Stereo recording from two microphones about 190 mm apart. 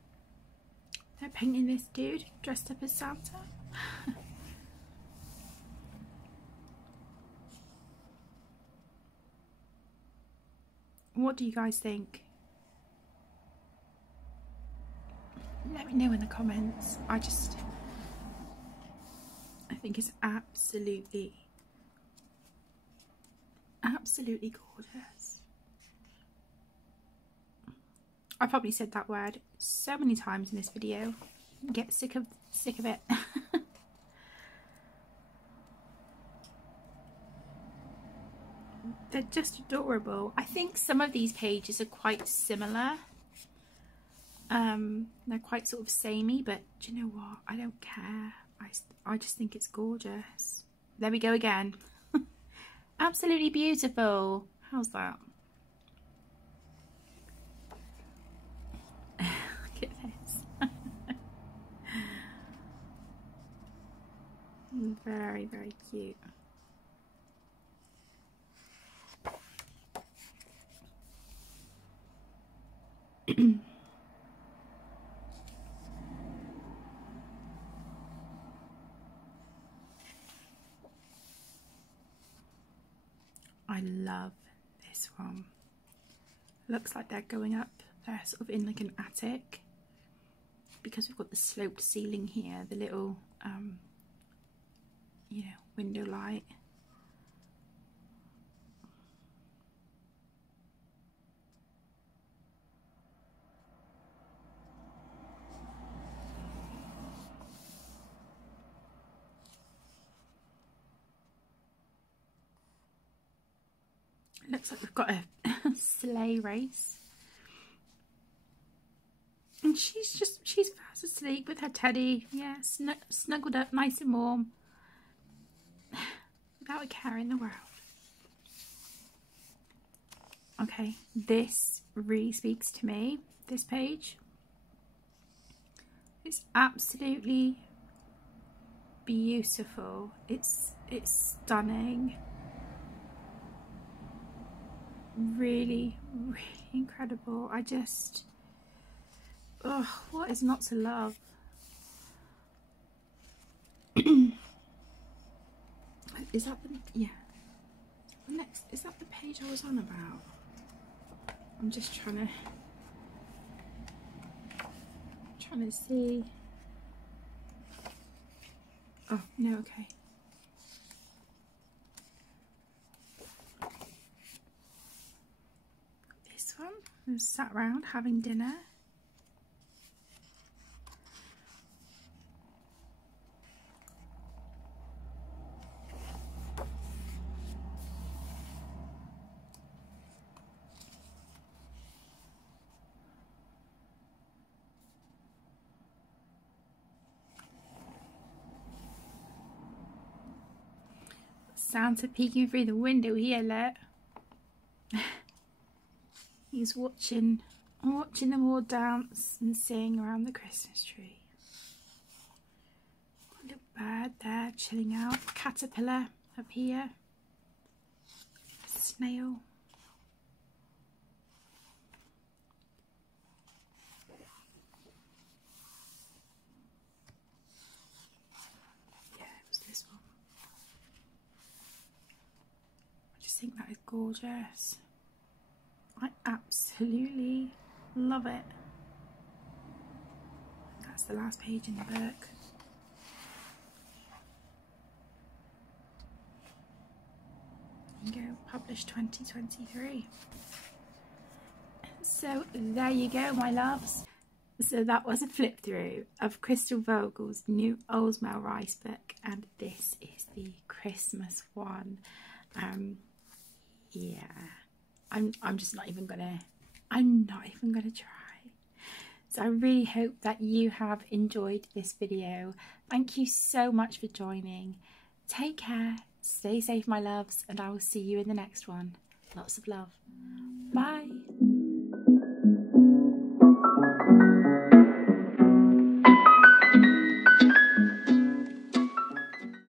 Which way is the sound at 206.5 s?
5° right (ahead or behind).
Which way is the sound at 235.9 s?
10° right (ahead or behind).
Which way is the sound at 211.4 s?
25° right (ahead or behind).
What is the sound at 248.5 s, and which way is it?
Speech, 5° right (ahead or behind).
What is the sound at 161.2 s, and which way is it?
Speech, 30° right (ahead or behind).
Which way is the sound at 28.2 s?
5° right (ahead or behind).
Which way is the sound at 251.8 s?
5° right (ahead or behind).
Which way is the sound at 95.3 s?
5° right (ahead or behind).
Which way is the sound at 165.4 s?
25° right (ahead or behind).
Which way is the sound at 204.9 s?
5° right (ahead or behind).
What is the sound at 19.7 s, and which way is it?
Speech, 5° right (ahead or behind).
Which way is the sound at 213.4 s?
10° right (ahead or behind).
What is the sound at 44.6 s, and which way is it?
A woman's voice, 10° right (ahead or behind).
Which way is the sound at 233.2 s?
10° right (ahead or behind).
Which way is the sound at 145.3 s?
10° right (ahead or behind).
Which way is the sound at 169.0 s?
25° right (ahead or behind).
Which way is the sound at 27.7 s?
5° right (ahead or behind).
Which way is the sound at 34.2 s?
10° right (ahead or behind).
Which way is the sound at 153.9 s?
15° right (ahead or behind).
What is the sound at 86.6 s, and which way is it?
Speech, 10° right (ahead or behind).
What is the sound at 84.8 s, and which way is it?
Whispering, 10° right (ahead or behind).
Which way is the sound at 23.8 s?
10° right (ahead or behind).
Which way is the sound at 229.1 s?
15° right (ahead or behind).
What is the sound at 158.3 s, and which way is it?
A woman's voice, 25° right (ahead or behind).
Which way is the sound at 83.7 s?
10° right (ahead or behind).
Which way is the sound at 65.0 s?
10° right (ahead or behind).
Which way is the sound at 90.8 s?
5° right (ahead or behind).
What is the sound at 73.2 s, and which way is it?
Throat clearing, 10° right (ahead or behind).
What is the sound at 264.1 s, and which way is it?
Speech, 5° right (ahead or behind).